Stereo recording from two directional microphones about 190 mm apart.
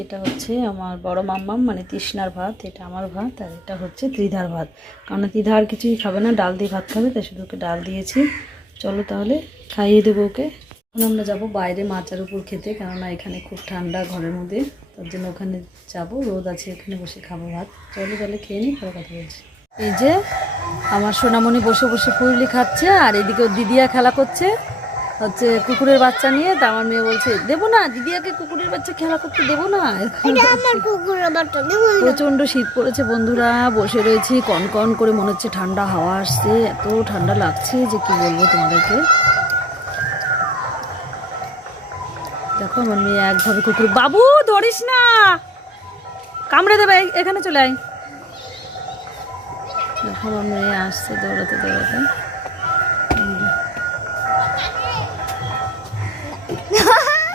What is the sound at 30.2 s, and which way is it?
A child's voice, 35° left (ahead or behind).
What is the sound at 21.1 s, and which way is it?
Speech, 5° left (ahead or behind).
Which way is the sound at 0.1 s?
Centre (ahead or behind).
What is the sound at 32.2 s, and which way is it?
Speech, 5° left (ahead or behind).